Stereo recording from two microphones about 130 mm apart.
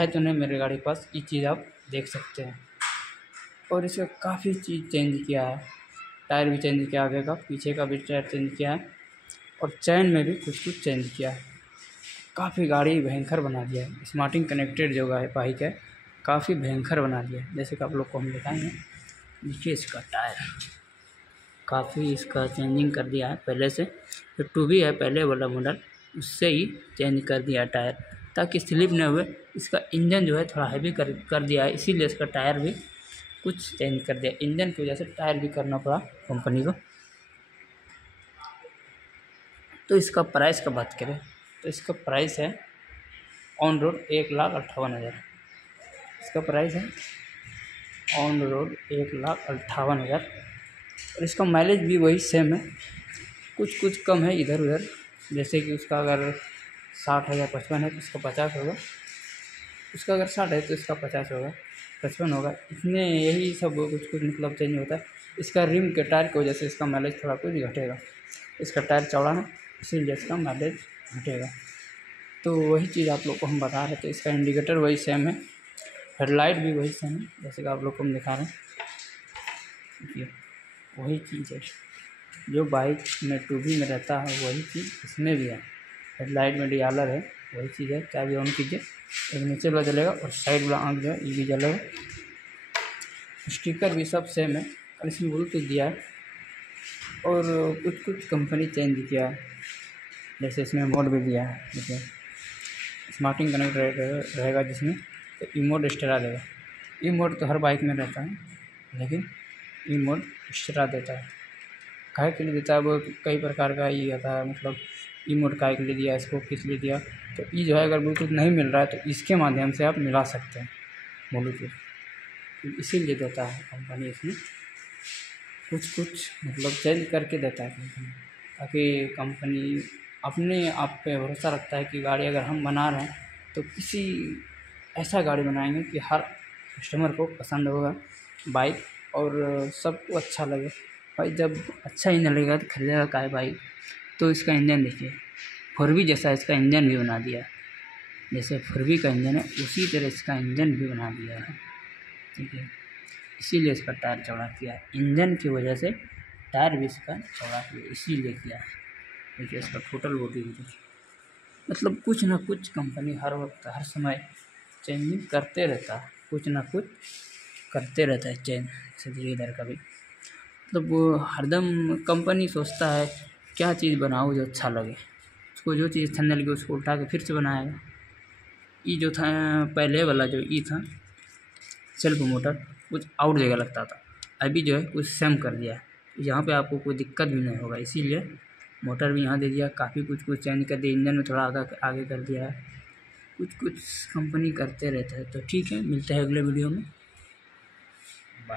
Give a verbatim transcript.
है तो नहीं मेरे गाड़ी के पास, ये चीज़ आप देख सकते हैं। और इसका काफ़ी चीज़ चेंज किया है, टायर भी चेंज किया, आगे का पीछे का भी टायर चेंज किया है और चैन में भी कुछ कुछ चेंज किया है। काफ़ी गाड़ी भयंकर बना दिया है। स्मार्टिंग कनेक्टेड जो है बाइक है काफ़ी भयंकर बना दिया है। जैसे कि आप लोग को हम दिखाएंगे, देखिए इसका टायर काफ़ी इसका चेंजिंग कर दिया है पहले से। जो टू बी है पहले वाला मॉडल उससे ही चेंज कर दिया टायर ताकि स्लिप न हुए। इसका इंजन जो है थोड़ा हैवी कर कर दिया है, इसीलिए इसका टायर भी कुछ चेंज कर दिया। इंजन की वजह से टायर भी करना पड़ा कंपनी को। तो इसका प्राइस का बात करें तो इसका प्राइस है ऑन रोड एक लाख अट्ठावन हज़ार इसका प्राइस है ऑन रोड एक लाख अट्ठावन हज़ार और इसका माइलेज भी वही सेम है, कुछ कुछ कम है इधर उधर। जैसे कि उसका अगर साठ हज़ार पचपन है तो इसका पचास होगा, उसका अगर साठ है तो इसका पचास होगा, पचपन होगा, इतने यही सब कुछ कुछ मतलब चेंज होता है। इसका रिम के टायर की वजह से इसका माइलेज थोड़ा कुछ घटेगा। इसका टायर चौड़ा है इसीलिए इसका माइलेज घटेगा। तो वही चीज़ आप लोग को हम बता रहे थे। इसका इंडिकेटर वही सेम है, हेडलाइट भी वही सेम है, जैसे कि आप लोग को हम दिखा रहे हैं। देखिए वही चीज़ है जो बाइक में टू बी में रहता है वही चीज़ इसमें भी है। हेडलाइट में डिआलर है वही चीज़ है। चाबी ऑन कीजिए एक नीचे वाला जलेगा और साइड वाला आँख जो है ये भी जलेगा। स्टिकर भी सब सेम है और इसमें ब्लूटूथ दिया है और कुछ कुछ कंपनी चेंज किया है। जैसे इसमें मोड भी दिया है, देखिए स्मार्टिंग कनेक्ट रहेगा जिसमें तो ई मोड एक्स्ट्रा देगा। ई मोड तो हर बाइक में रहता है लेकिन ई मोड एक्स्ट्रा देता है। काहे के लिए देता है वो कई प्रकार का ये आता है, मतलब ई मोड काहे के लिए दिया, इसको किस लिए दिया। तो ये जो है अगर ब्लूटूथ नहीं मिल रहा है तो इसके माध्यम से आप मिला सकते हैं ब्लूटूथ, इसीलिए देता है कंपनी। इसमें कुछ कुछ मतलब चेंज करके देता है कंपनी ताकि कंपनी अपने आप पे भरोसा रखता है कि गाड़ी अगर हम बना रहे हैं तो किसी ऐसा गाड़ी बनाएंगे कि हर कस्टमर को पसंद होगा बाइक और सबको अच्छा लगे। भाई जब अच्छा ही नहीं लगेगा तो खरीदेगा काहे बाइक। तो इसका इंजन देखिए फोर वी जैसा इसका इंजन भी बना दिया, जैसे फोर वी का इंजन है उसी तरह इसका इंजन भी बना दिया है, ठीक है। इसीलिए इसका टायर चौड़ा किया है, इंजन की वजह से टायर भी इसका चौड़ा किया इसीलिए किया है। देखिए इसका टोटल बॉडी भी देखिए, मतलब कुछ ना कुछ कंपनी हर वक्त हर समय चेंजिंग करते रहता है, कुछ ना कुछ करते रहता है चेंज। जैसे इधर का भी मतलब वो हरदम कंपनी सोचता है क्या चीज़ बनाओ जो अच्छा लगे, उसको जो चीज़ अच्छा नहीं लगे उसको उल्टा के फिर से बनाएगा। ये जो था पहले वाला जो ई था सेल्फ मोटर कुछ आउट जगह लगता था, अभी जो है कुछ सेम कर दिया है, यहाँ पे आपको कोई दिक्कत भी नहीं होगा। इसीलिए मोटर भी यहाँ दे दिया, काफ़ी कुछ कुछ चेंज कर दिया, इंजन में थोड़ा आगे आगे कर दिया है, कुछ कुछ कंपनी करते रहता है। तो ठीक है, मिलते हैं अगले वीडियो में।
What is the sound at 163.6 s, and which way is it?
A man's voice, 10° right (ahead or behind).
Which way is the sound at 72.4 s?
5° right (ahead or behind).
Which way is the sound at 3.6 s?
5° right (ahead or behind).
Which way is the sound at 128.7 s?
5° right (ahead or behind).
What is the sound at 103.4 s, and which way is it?
Speech, 15° right (ahead or behind).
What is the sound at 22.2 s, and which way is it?
Speech, 15° left (ahead or behind).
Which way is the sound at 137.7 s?
25° right (ahead or behind).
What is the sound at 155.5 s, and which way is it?
Speech, 40° right (ahead or behind).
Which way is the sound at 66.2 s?
5° right (ahead or behind).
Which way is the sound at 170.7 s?
5° right (ahead or behind).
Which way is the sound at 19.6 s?
5° left (ahead or behind).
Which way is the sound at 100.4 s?
20° right (ahead or behind).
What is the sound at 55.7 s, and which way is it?
Speech, 20° right (ahead or behind).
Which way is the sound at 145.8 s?
20° right (ahead or behind).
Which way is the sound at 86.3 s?
10° right (ahead or behind).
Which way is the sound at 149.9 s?
10° right (ahead or behind).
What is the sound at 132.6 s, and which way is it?
Speech, centre (ahead or behind).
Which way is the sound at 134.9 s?
Centre (ahead or behind).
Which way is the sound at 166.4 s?
15° right (ahead or behind).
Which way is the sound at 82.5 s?
5° right (ahead or behind).